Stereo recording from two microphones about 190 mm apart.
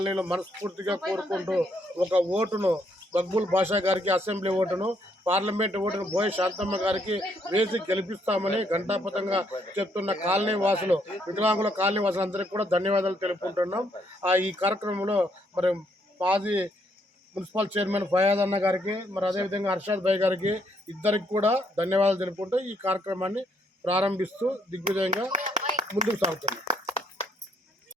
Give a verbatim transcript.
నేను మనస్ఫూర్తిగా కోరుకుంటూ ఒక ఓటును మక్బూల్ బాషా గారికి, అసెంబ్లీ ఓటును, పార్లమెంట్ ఓటును బోయ శాంతమ్మ గారికి వేసి గెలిపిస్తామని ఘంటాపథంగా చెప్తున్న కాలనీ వాసులు, వికలాంగుల కాలనీ వాసులు అందరికీ కూడా ధన్యవాదాలు తెలుపుకుంటున్నాం. ఈ కార్యక్రమంలో మరి మాజీ మున్సిపల్ చైర్మన్ ఫయాజ్ అన్న గారికి, మరి అదేవిధంగా అర్షాద్ భాయ్ గారికి ఇద్దరికి కూడా ధన్యవాదాలు తెలుపుకుంటూ ఈ కార్యక్రమాన్ని ప్రారంభిస్తూ దిగ్విజయంగా ముందుకు సాగుతున్నాం.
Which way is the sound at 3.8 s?
35° right (ahead or behind).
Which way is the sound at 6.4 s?
10° right (ahead or behind).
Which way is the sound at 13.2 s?
20° right (ahead or behind).